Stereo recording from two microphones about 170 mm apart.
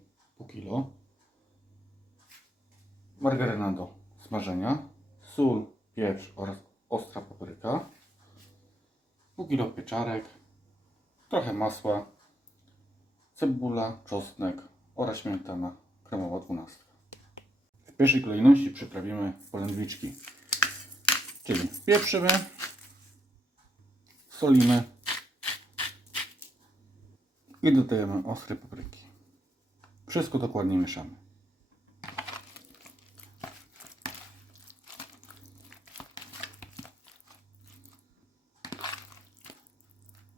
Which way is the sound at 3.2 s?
10° left (ahead or behind).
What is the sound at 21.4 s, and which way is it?
Speech, 15° right (ahead or behind).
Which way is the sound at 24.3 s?
20° right (ahead or behind).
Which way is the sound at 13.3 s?
15° left (ahead or behind).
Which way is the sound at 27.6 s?
20° right (ahead or behind).